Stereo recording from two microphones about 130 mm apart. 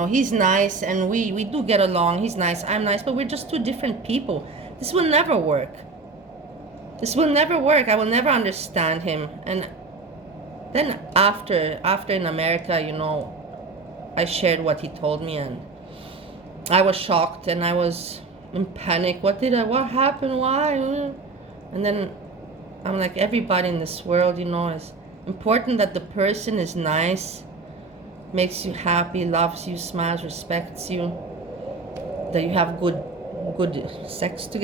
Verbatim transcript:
He's nice, and we, we do get along. He's nice, I'm nice, but we're just two different people. This will never work. This will never work. I will never understand him. And then after, after in America, you know, I shared what he told me, and I was shocked, and I was in panic. What did I, what happened? Why? And then I'm like, everybody in this world, you know, is important that the person is nice, makes you happy, loves you, smiles, respects you, that you have good, good sex together.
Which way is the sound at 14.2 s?
50° right (ahead or behind).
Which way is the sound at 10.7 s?
50° right (ahead or behind).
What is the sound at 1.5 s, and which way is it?
A woman's voice, 50° right (ahead or behind).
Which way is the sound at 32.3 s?
50° right (ahead or behind).